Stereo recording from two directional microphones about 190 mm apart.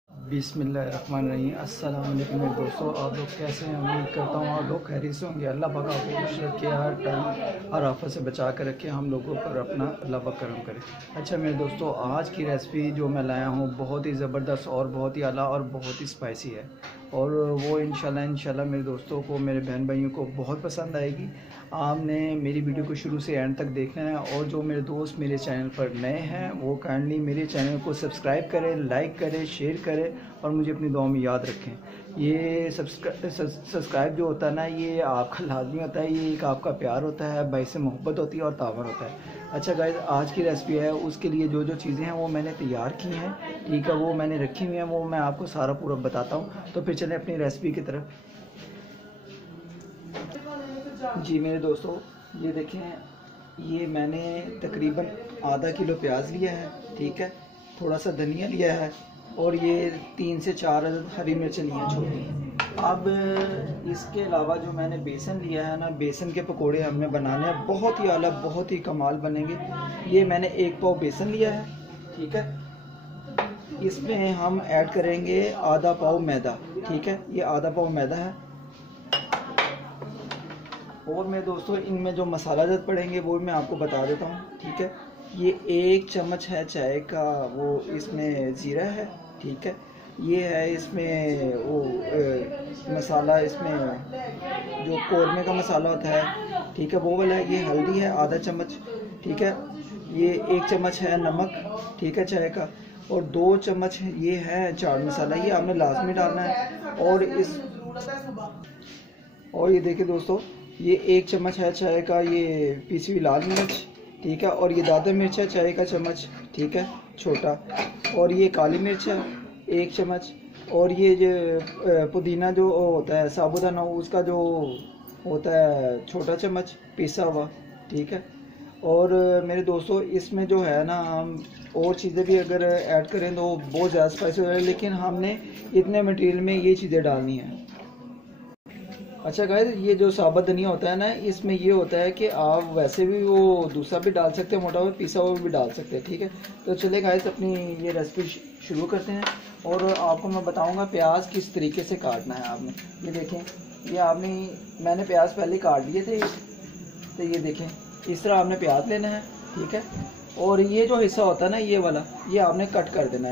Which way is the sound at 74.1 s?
35° left (ahead or behind).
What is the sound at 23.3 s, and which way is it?
Speech, 5° right (ahead or behind).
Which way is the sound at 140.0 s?
35° left (ahead or behind).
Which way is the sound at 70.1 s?
35° left (ahead or behind).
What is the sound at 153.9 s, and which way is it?
Speech, 20° left (ahead or behind).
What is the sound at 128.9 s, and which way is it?
Speech, 35° left (ahead or behind).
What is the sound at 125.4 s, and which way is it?
Speech, 35° left (ahead or behind).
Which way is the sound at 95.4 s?
35° left (ahead or behind).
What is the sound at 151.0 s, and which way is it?
Speech, 30° left (ahead or behind).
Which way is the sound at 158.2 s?
30° left (ahead or behind).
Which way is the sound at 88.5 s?
35° left (ahead or behind).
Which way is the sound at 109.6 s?
30° left (ahead or behind).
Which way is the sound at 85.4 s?
35° left (ahead or behind).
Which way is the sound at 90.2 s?
40° left (ahead or behind).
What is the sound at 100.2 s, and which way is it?
Speech, 40° left (ahead or behind).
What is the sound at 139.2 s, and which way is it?
Speech, 30° left (ahead or behind).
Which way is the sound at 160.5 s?
25° left (ahead or behind).